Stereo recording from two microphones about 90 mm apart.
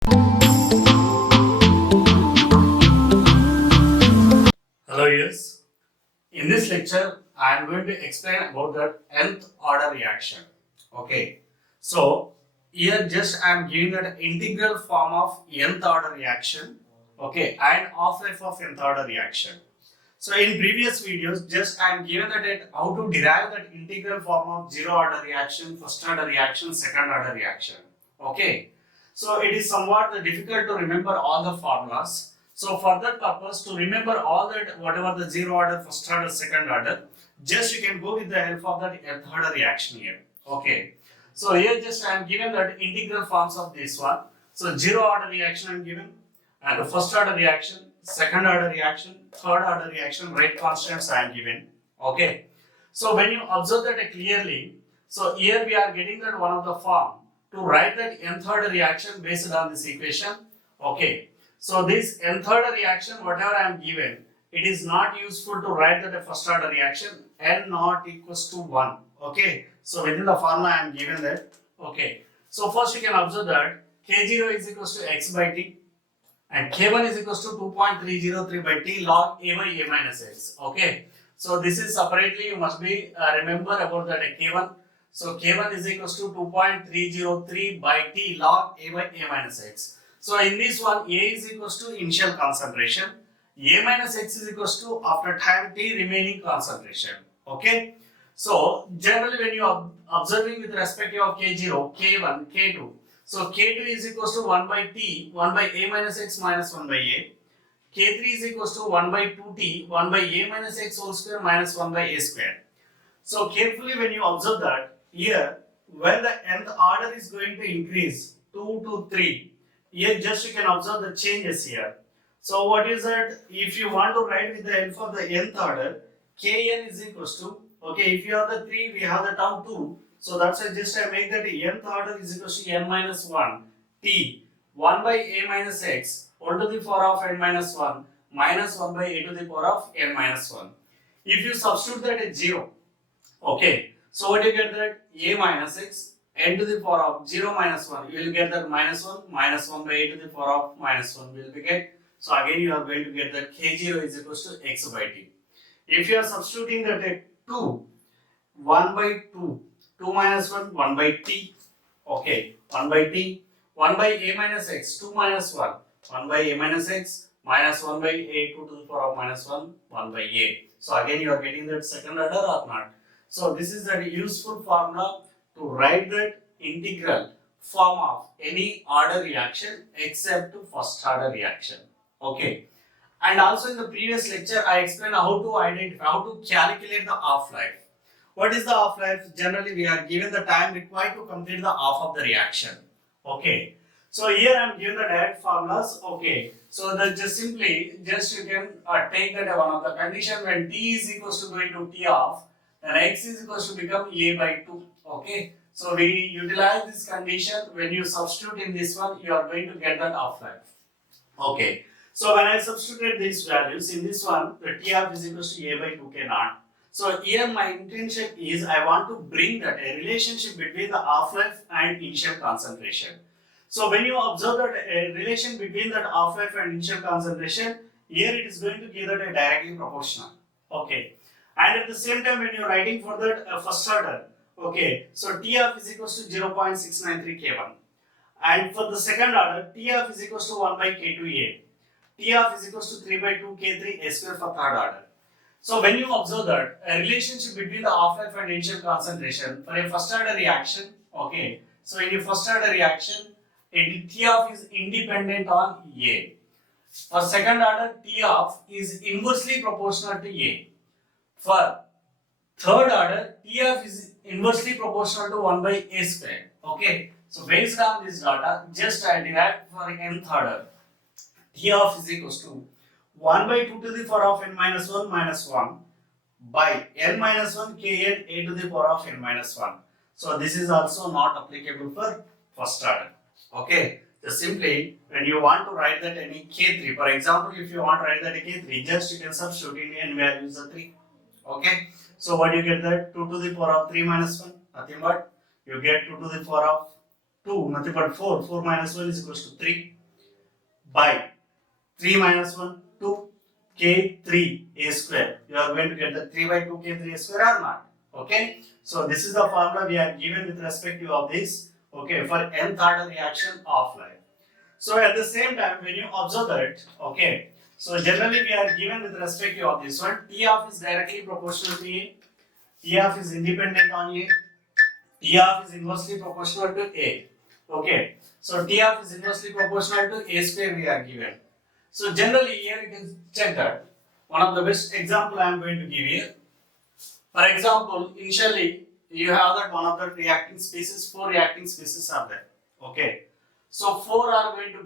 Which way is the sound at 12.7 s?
5° right (ahead or behind).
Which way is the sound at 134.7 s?
15° right (ahead or behind).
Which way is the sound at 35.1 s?
Centre (ahead or behind).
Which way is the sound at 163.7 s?
20° right (ahead or behind).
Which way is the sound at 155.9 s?
20° right (ahead or behind).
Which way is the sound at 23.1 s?
10° right (ahead or behind).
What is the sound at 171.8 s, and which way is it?
A man's voice, 15° right (ahead or behind).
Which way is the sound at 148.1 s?
15° right (ahead or behind).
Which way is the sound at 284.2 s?
20° right (ahead or behind).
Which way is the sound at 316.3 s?
10° right (ahead or behind).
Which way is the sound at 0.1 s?
Centre (ahead or behind).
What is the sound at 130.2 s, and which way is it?
A man's voice, 20° right (ahead or behind).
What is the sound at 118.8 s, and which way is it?
A man's voice, 20° right (ahead or behind).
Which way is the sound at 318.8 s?
15° right (ahead or behind).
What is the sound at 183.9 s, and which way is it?
A man's voice, 15° right (ahead or behind).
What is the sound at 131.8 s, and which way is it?
A man's voice, 20° right (ahead or behind).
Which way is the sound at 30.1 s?
10° right (ahead or behind).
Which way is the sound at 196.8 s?
10° right (ahead or behind).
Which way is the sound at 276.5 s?
15° right (ahead or behind).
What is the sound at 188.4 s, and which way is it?
A man's voice, 5° left (ahead or behind).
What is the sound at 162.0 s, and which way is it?
Speech, 15° right (ahead or behind).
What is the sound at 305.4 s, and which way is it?
Speech, 10° right (ahead or behind).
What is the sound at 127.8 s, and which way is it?
A man's voice, 20° right (ahead or behind).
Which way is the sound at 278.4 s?
10° right (ahead or behind).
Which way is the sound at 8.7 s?
10° left (ahead or behind).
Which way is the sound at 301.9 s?
10° right (ahead or behind).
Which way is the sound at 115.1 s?
20° right (ahead or behind).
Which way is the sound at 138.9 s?
20° right (ahead or behind).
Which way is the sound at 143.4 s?
20° right (ahead or behind).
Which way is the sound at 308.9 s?
10° right (ahead or behind).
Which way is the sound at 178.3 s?
20° right (ahead or behind).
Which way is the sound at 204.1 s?
10° right (ahead or behind).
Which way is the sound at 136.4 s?
20° right (ahead or behind).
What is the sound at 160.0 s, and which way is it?
Speech, 20° right (ahead or behind).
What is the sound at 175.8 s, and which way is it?
A man's voice, 15° right (ahead or behind).